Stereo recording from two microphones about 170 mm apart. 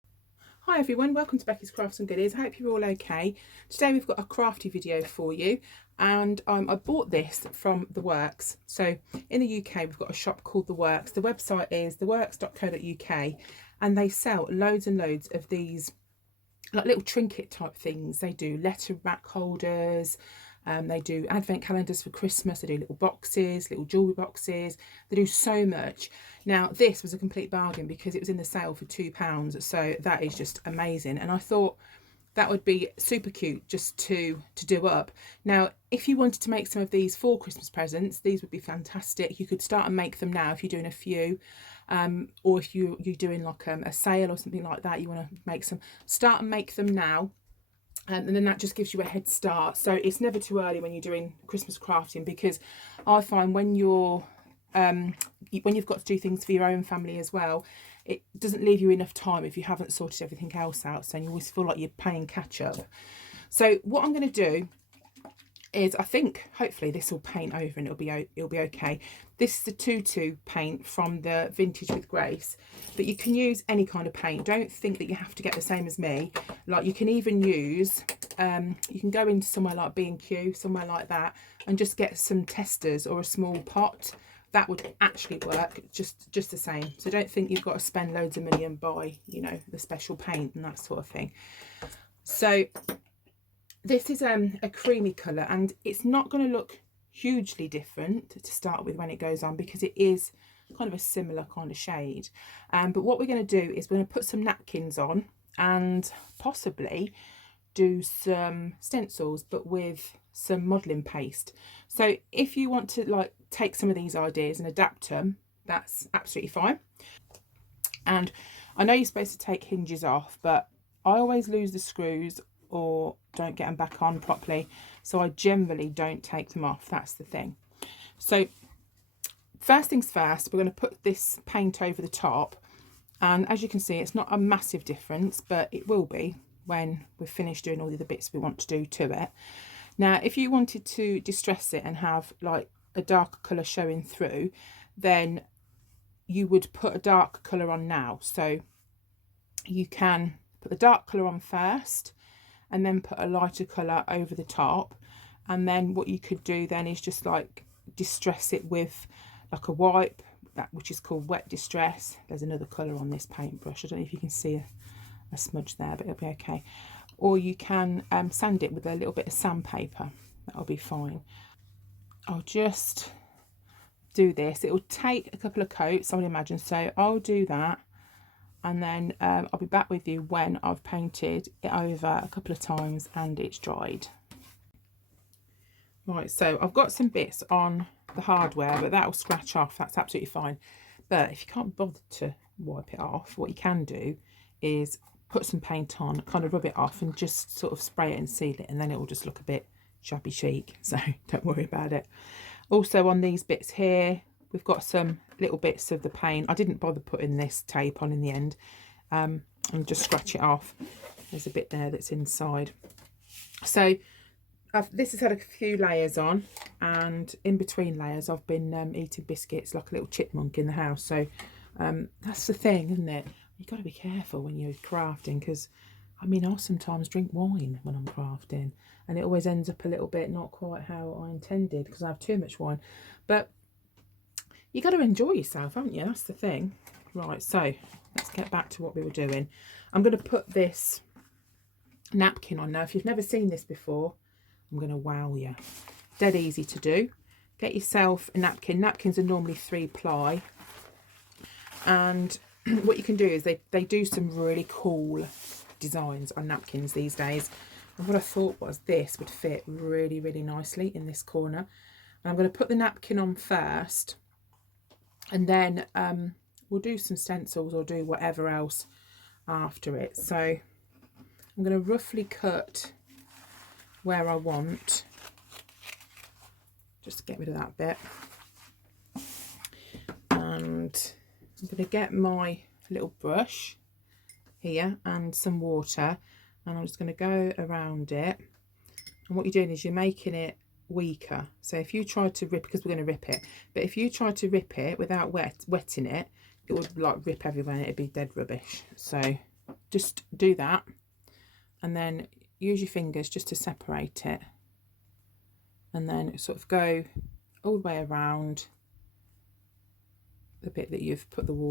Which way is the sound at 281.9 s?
50° left (ahead or behind).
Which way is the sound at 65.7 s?
50° left (ahead or behind).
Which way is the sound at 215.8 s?
50° left (ahead or behind).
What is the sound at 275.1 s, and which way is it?
Scissors, 10° left (ahead or behind).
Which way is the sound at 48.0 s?
60° left (ahead or behind).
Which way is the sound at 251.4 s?
50° left (ahead or behind).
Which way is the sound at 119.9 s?
40° left (ahead or behind).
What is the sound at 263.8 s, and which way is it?
Speech, 65° left (ahead or behind).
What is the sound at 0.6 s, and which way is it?
Speech, 60° left (ahead or behind).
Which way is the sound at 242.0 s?
50° left (ahead or behind).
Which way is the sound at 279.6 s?
40° left (ahead or behind).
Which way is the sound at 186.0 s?
45° left (ahead or behind).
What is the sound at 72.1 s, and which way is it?
Speech, 55° left (ahead or behind).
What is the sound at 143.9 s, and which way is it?
Speech, 45° left (ahead or behind).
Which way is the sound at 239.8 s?
45° left (ahead or behind).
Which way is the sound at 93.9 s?
60° left (ahead or behind).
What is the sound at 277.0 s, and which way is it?
Speech, 60° left (ahead or behind).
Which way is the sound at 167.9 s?
40° left (ahead or behind).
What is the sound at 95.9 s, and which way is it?
Speech, 45° left (ahead or behind).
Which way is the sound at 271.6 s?
65° left (ahead or behind).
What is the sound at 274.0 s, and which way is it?
Speech, 60° left (ahead or behind).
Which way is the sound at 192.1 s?
35° left (ahead or behind).